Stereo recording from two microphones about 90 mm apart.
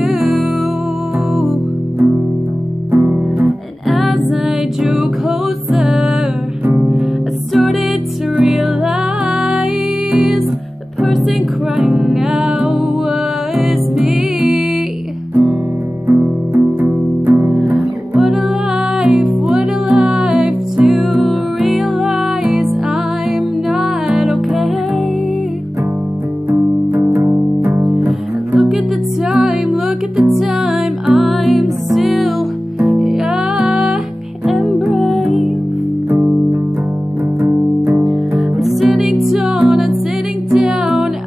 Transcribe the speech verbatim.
And as I drew closer, I started to realize the person crying out was me. What a life, what a life to realize I'm not okay. And look at the time, look at the time, I'm still young and brave. I'm standing tall, not sitting down.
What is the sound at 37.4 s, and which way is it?
Music, 25° right (ahead or behind).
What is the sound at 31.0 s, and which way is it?
Music, centre (ahead or behind).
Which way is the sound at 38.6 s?
Centre (ahead or behind).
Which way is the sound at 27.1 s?
20° right (ahead or behind).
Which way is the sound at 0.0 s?
5° right (ahead or behind).